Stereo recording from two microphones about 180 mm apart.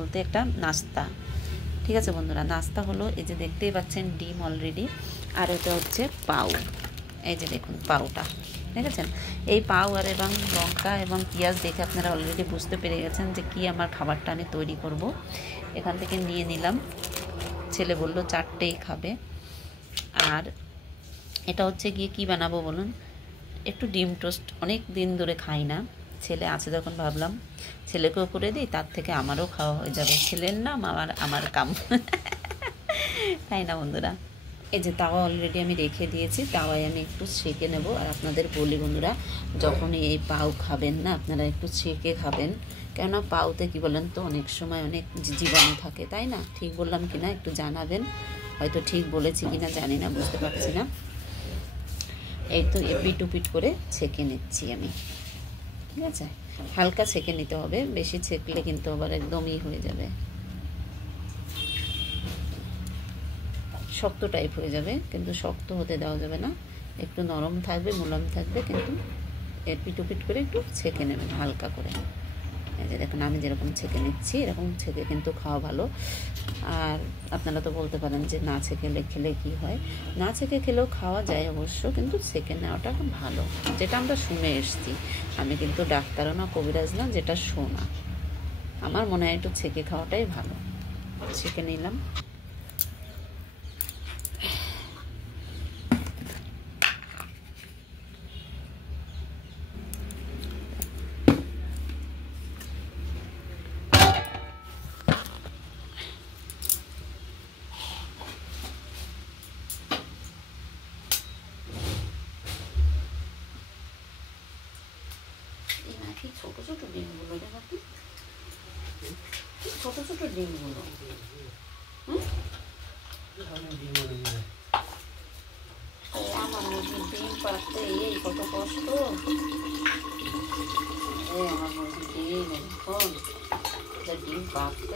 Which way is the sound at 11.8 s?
Centre (ahead or behind).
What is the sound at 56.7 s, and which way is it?
A woman's voice, 15° left (ahead or behind).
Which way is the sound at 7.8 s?
10° left (ahead or behind).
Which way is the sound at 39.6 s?
20° left (ahead or behind).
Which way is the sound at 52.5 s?
20° left (ahead or behind).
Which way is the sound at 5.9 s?
15° right (ahead or behind).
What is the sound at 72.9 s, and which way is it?
A woman's voice, 15° left (ahead or behind).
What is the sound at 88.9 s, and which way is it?
A woman's voice, 10° left (ahead or behind).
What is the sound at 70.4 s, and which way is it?
A woman's voice, 15° left (ahead or behind).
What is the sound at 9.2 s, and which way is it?
A woman's voice, 15° right (ahead or behind).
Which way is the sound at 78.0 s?
10° left (ahead or behind).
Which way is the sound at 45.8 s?
15° left (ahead or behind).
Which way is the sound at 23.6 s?
5° left (ahead or behind).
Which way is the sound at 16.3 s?
Centre (ahead or behind).